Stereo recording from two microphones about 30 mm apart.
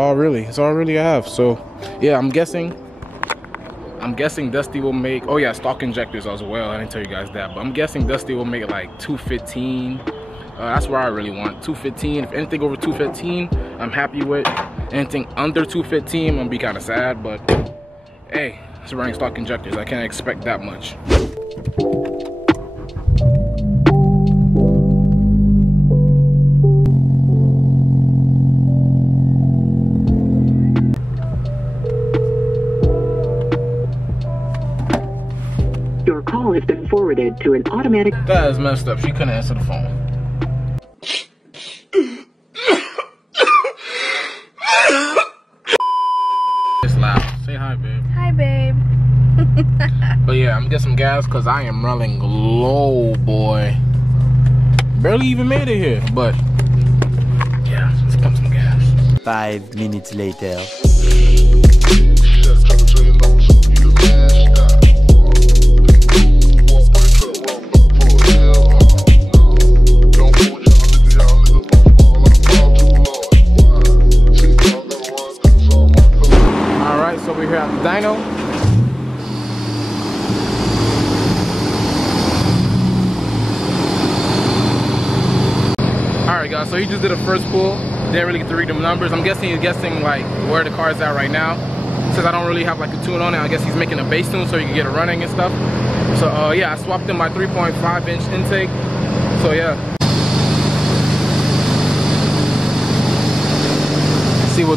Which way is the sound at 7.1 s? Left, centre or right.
Centre.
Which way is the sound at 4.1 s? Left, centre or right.
Centre.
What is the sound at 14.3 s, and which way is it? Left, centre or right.
Speech, left.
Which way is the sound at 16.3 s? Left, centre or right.
Centre.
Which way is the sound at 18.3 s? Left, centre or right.
Centre.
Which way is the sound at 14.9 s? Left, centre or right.
Centre.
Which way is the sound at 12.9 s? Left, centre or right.
Left.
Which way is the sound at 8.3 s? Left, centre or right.
Centre.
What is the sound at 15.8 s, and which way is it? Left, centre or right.
Speech, centre.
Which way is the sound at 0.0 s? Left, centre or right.
Centre.